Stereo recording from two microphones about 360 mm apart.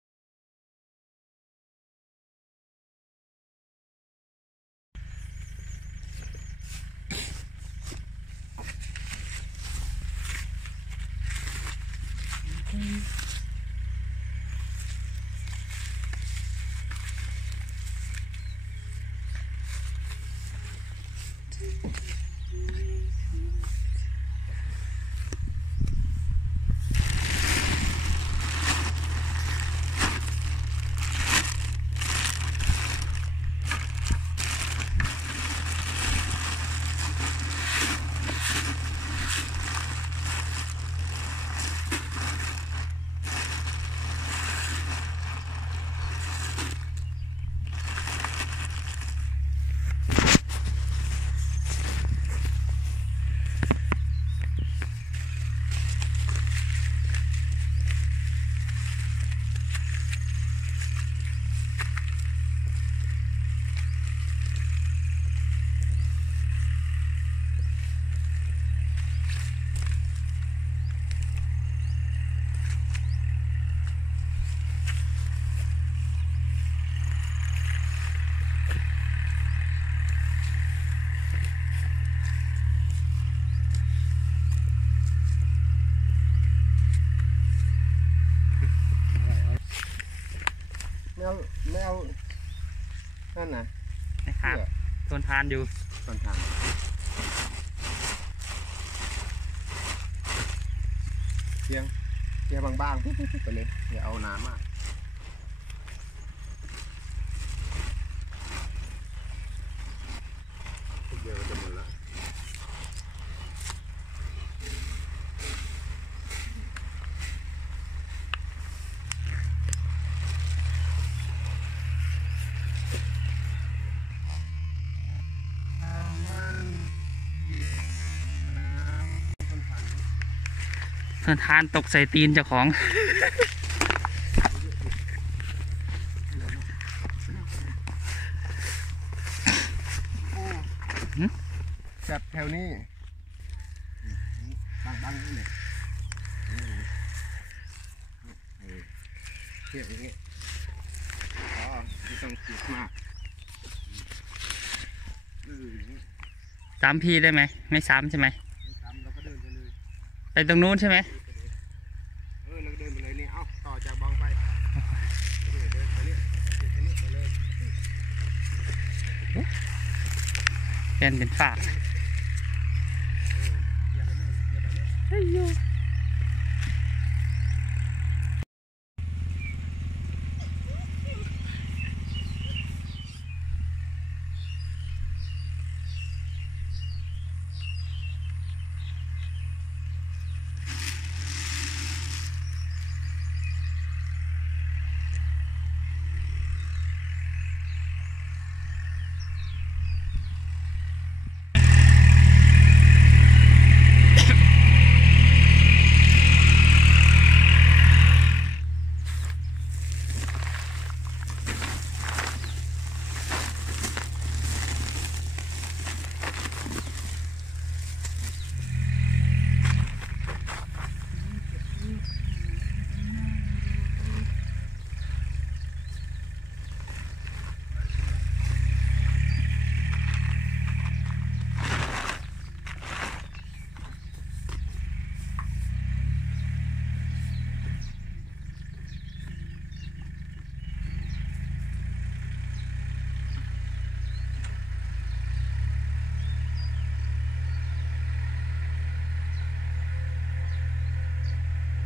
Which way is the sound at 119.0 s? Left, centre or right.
Centre.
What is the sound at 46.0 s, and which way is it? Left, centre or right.
Vehicle, centre.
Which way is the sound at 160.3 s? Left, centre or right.
Centre.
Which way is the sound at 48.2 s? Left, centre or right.
Centre.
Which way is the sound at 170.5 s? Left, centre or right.
Centre.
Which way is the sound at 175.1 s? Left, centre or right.
Centre.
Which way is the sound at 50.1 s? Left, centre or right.
Left.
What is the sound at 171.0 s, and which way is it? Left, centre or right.
Speech, centre.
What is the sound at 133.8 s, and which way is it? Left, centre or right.
Walk, centre.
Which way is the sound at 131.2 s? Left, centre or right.
Centre.